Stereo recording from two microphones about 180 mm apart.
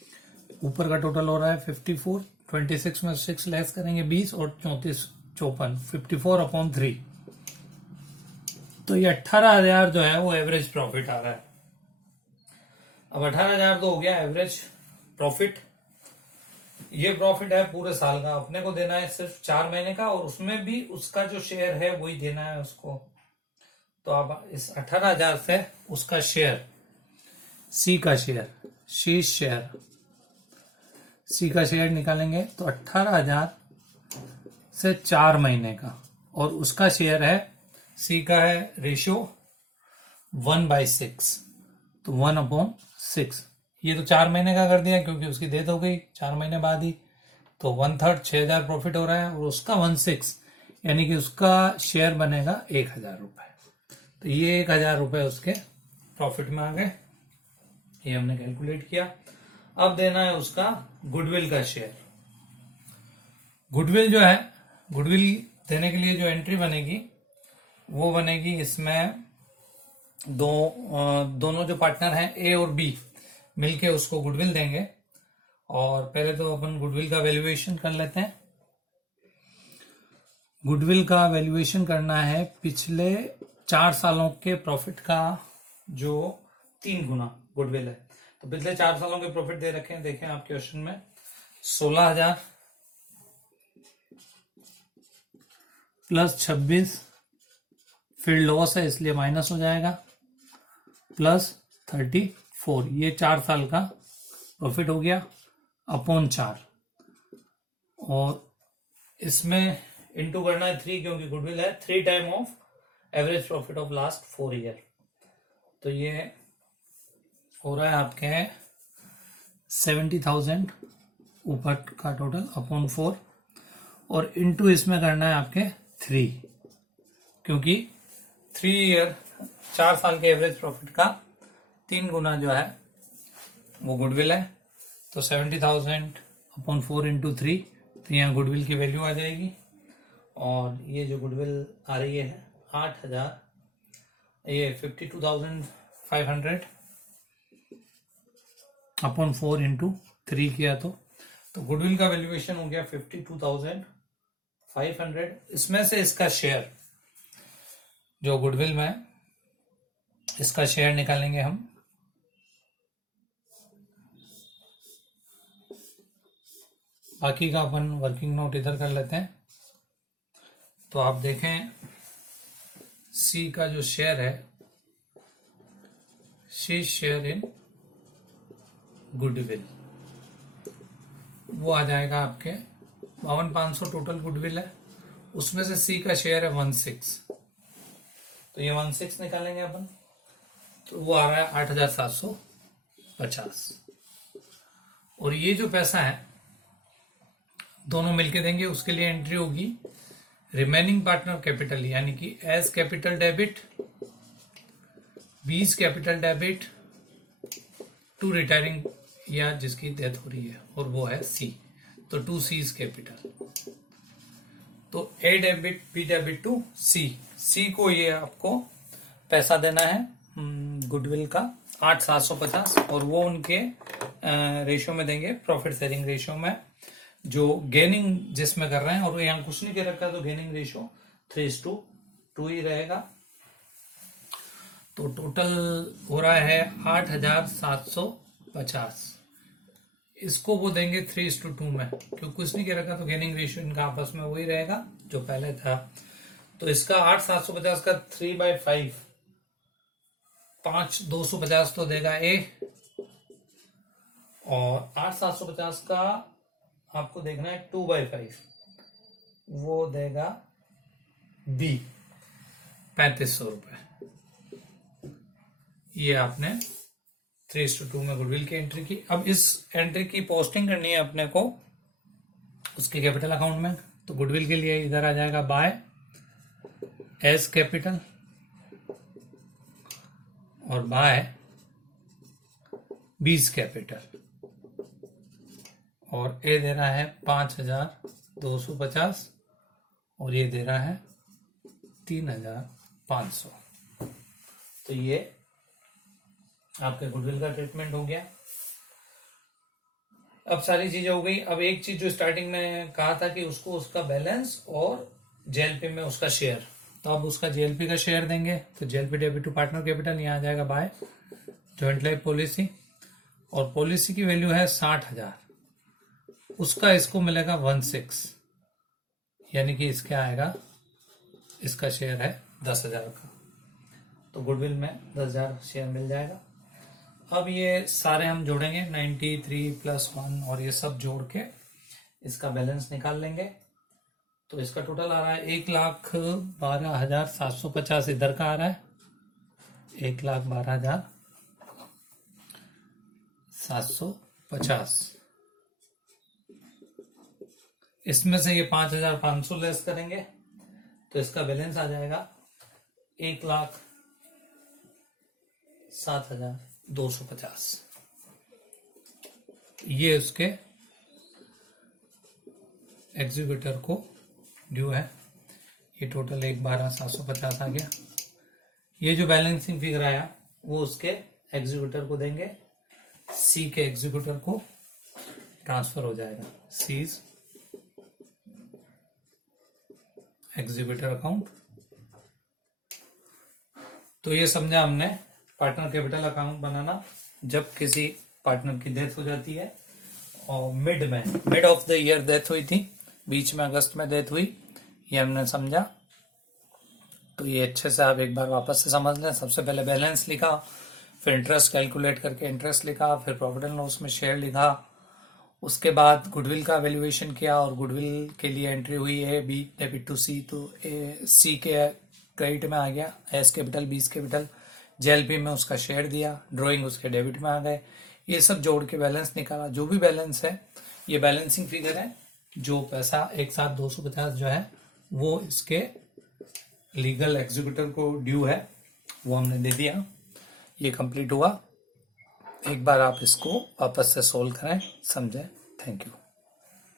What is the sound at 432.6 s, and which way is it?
Speech, 25° left (ahead or behind).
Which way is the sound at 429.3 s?
55° left (ahead or behind).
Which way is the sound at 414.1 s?
20° left (ahead or behind).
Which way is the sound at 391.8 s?
30° left (ahead or behind).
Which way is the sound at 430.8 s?
25° left (ahead or behind).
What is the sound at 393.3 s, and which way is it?
Speech, 30° left (ahead or behind).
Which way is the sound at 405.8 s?
20° left (ahead or behind).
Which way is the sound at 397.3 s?
20° left (ahead or behind).